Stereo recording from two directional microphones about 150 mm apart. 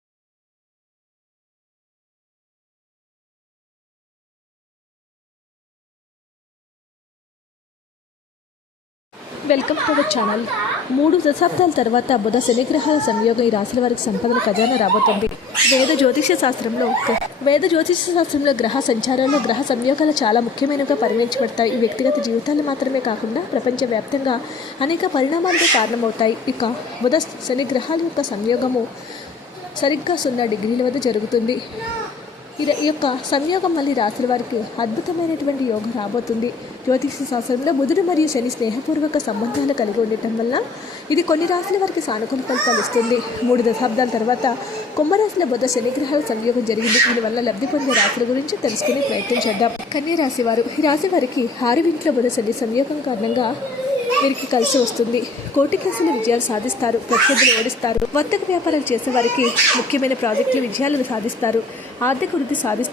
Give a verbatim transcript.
Welcome to the channel. మూడు దశాబ్దాల తర్వాత బుధ శనిగ్రహాల సంయోగం ఈ రాశుల వారికి సంపదల ఖజానా రాబోతుంది. వేద జ్యోతిష శాస్త్రంలో వేద జ్యోతిష శాస్త్రంలో గ్రహ సంచారాలు గ్రహ సంయోగాలు చాలా ముఖ్యమైనవిగా పరిగణించబడతాయి. ఈ వ్యక్తిగత జీవితాలు మాత్రమే కాకుండా ప్రపంచవ్యాప్తంగా అనేక పరిణామాలకు కారణమవుతాయి. ఇక బుధ శని గ్రహాల యొక్క సంయోగము సరిగ్గా సున్నా డిగ్రీల వద్ద జరుగుతుంది. ఈ యొక్క సంయోగం మళ్ళీ రాశుల వారికి అద్భుతమైనటువంటి యోగం రాబోతుంది. జ్యోతిష శాస్త్రంలో బుధుడు మరియు శని స్నేహపూర్వక సంబంధాలు కలిగి ఉండటం వల్ల ఇది కొన్ని రాశుల వారికి సానుకూల ఫలితాలు ఇస్తుంది. మూడు దశాబ్దాల తర్వాత కుంభరాశిలో బుధ శని గ్రహాల సంయోగం జరిగింది. దీనివల్ల లబ్ధి పొందే రాశుల గురించి తెలుసుకునే ప్రయత్నం చేద్దాం. కన్యా రాశి వారు, ఈ రాశి వారికి ఆరు ఇంట్లో బుధ శని సంయోగం కారణంగా వీరికి కలిసి వస్తుంది. కోటి కేసుల విజయాలు సాధిస్తారు, ప్రత్యర్థులు ఓడిస్తారు. వర్తక వ్యాపారం చేసే వారికి ముఖ్యమైన ప్రాజెక్టులు విజయాలను సాధిస్తారు, ఆర్థిక వృద్ధి సాధిస్తారు.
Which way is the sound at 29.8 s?
30° left (ahead or behind).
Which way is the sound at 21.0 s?
25° left (ahead or behind).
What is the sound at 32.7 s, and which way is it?
A woman's voice, 30° left (ahead or behind).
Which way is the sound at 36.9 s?
25° left (ahead or behind).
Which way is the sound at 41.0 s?
20° left (ahead or behind).